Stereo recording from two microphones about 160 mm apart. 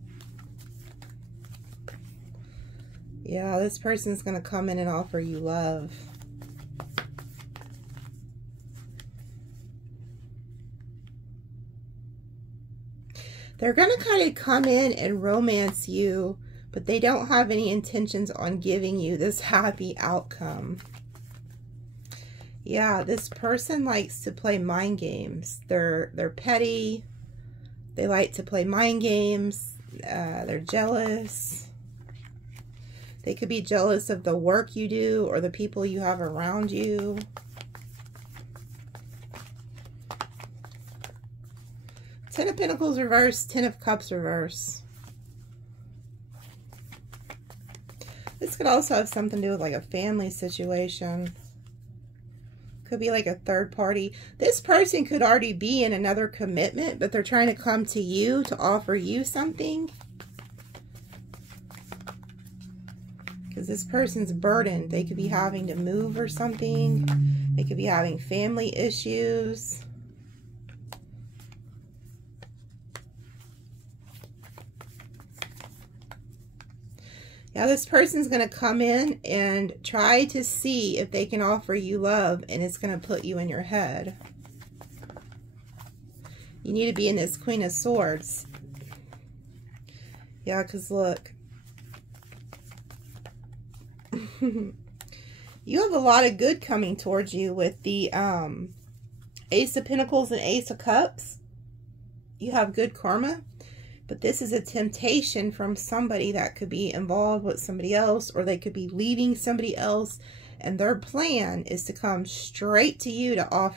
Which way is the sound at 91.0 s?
35° right (ahead or behind).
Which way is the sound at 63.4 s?
35° right (ahead or behind).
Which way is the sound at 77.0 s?
35° right (ahead or behind).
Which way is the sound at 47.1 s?
35° right (ahead or behind).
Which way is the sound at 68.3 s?
35° right (ahead or behind).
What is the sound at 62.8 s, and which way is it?
Music, 50° right (ahead or behind).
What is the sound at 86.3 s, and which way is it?
A woman's voice, 35° right (ahead or behind).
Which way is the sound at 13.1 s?
35° right (ahead or behind).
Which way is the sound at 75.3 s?
40° right (ahead or behind).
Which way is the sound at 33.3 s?
35° right (ahead or behind).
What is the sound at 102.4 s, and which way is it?
Speech, 40° right (ahead or behind).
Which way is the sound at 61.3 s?
35° right (ahead or behind).